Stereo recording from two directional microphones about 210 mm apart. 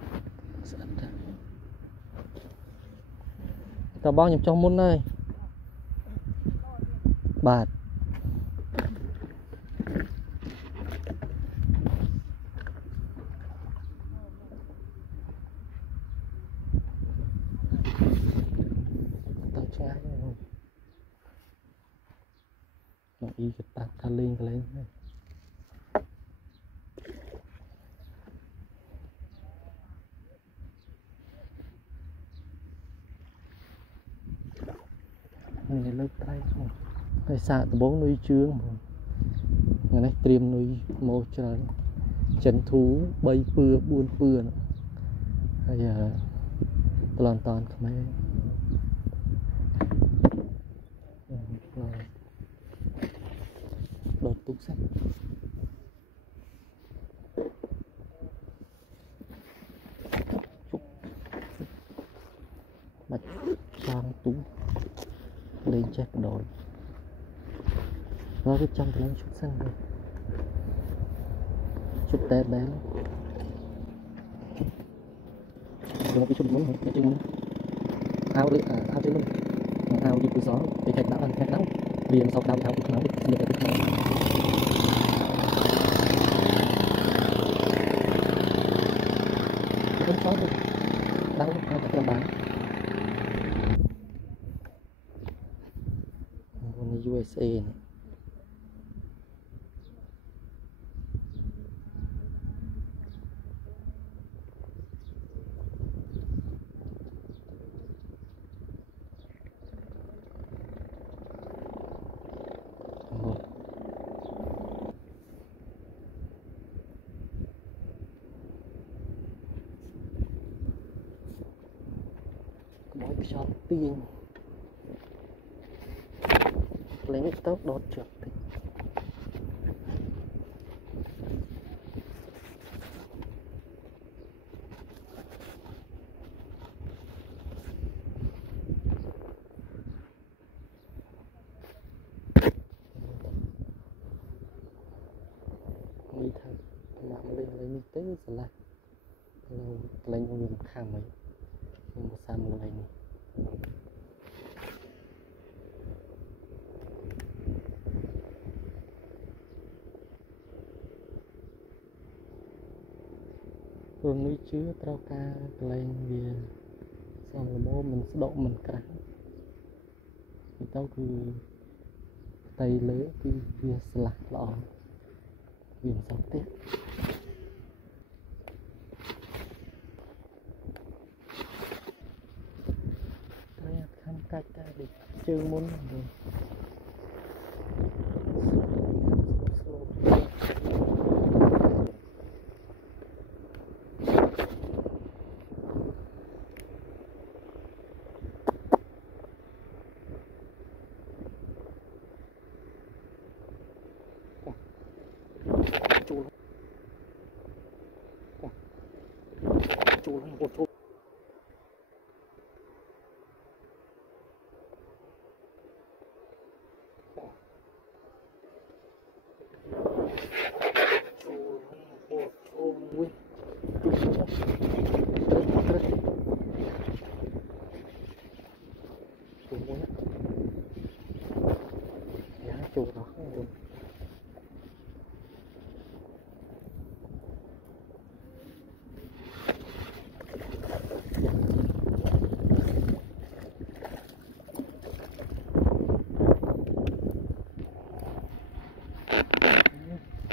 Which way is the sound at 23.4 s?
5° left (ahead or behind).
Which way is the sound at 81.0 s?
10° right (ahead or behind).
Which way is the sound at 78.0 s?
20° right (ahead or behind).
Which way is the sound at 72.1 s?
10° right (ahead or behind).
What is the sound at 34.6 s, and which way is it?
Boat, centre (ahead or behind).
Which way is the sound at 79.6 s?
15° right (ahead or behind).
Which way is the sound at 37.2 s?
5° right (ahead or behind).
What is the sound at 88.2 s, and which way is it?
Vehicle, 25° left (ahead or behind).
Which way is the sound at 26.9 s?
10° right (ahead or behind).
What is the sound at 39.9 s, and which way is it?
Speech, 20° right (ahead or behind).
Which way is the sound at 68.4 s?
Centre (ahead or behind).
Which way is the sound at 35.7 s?
5° left (ahead or behind).